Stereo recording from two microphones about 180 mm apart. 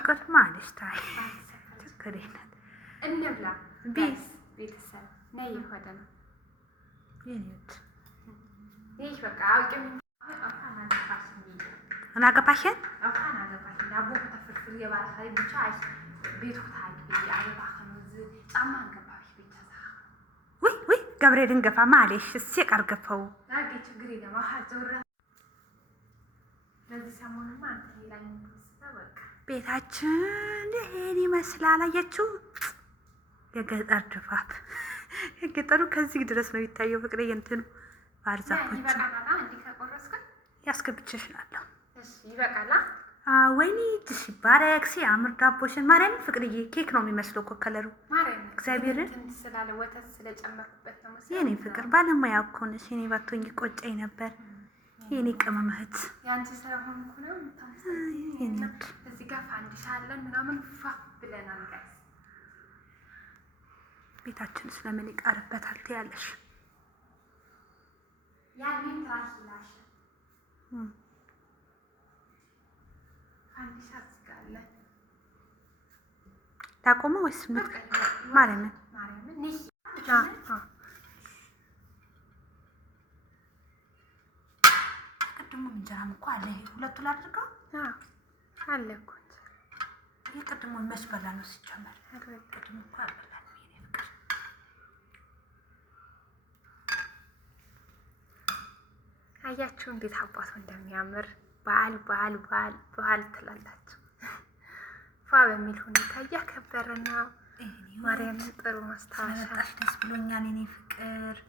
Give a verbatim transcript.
ቅርት ማለሽ ታይ ችግር የለም። እንብላ ቢስ ቤተሰብ ነይ ይወደ ነው የኔት ይህ በቃ አውቂም እና ገባሽን አውቃና ገባሽን ዳቦ ተፍርፍር የባለፈ ብቻ ቤቱ ታቂ አይባክም ጫማ ገባሽ ብቻ ወይ ወይ ገብርኤልን ገፋ ማለሽ ሲቀር ገፋው ታቂ ችግር የለም። አሃ ዘውራ ለዚህ ሰሞኑን አንተ ይላል በቃ ቤታችን ይሄን ይመስላል። አያችሁ የገጠር ድባብ የገጠሩ ከዚህ ድረስ ነው የሚታየው። ፍቅሬ እንትኑ ባርዛፎቹ ይበቃላላ እንዴ ከቆረስከ ያስገብችሽናለሁ። እሺ ይበቃላ። ወይኔ እጅሽ ይባረክ ሲያምር ዳቦሽን ማርያም ፍቅርዬ ኬክ ነው የሚመስለው እኮ ከለሩ ማርያም እግዚአብሔርን ስላለ ወተት ስለጨመርኩበት ነው መሰለኝ። የኔ ፍቅር ባለሙያ እኮ ነሽ። የኔ ባቶኝ ቆጨኝ ነበር። የኔ ቅመም እህት ያንቺ ስራ ሆንኩ ነው ታስጠኝ። እዚህ ጋር ፋንዲሻ አለን ምናምን ፋ ብለናል ጋይስ። ቤታችን ስለምን ይቀርበታል ትያለሽ? ያንን ታሽላሽ እም ፋንዲሻ ዝጋለ ታቆመ ወይስ ምን ማለት ነው? ማለት ነው ነሽ አ ቅድሙ እንጀራም እኮ አለ። ሁለቱ ላድርገው አ አለ እኮ ይሄ ቅድሙ መስበላ ነው ሲጀመር ቅድሙ እኮ አለ። አያችሁ እንዴት አባቱ እንደሚያምር በዓል በዓል በዓል በዓል ትላላችሁ። ፋ በሚል ሁኔታ እያከበረ ነው። ማርያም ጥሩ ማስታወሻ ደስ ብሎኛል የኔ ፍቅር።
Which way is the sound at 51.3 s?
Centre (ahead or behind).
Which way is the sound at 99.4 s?
10° left (ahead or behind).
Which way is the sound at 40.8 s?
5° left (ahead or behind).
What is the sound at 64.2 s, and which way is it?
A woman's voice, 5° right (ahead or behind).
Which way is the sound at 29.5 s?
Centre (ahead or behind).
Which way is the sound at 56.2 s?
20° right (ahead or behind).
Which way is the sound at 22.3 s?
10° right (ahead or behind).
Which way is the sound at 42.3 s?
20° left (ahead or behind).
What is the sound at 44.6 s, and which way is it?
A woman's voice, 10° left (ahead or behind).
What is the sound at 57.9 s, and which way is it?
A woman's voice, centre (ahead or behind).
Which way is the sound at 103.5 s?
10° left (ahead or behind).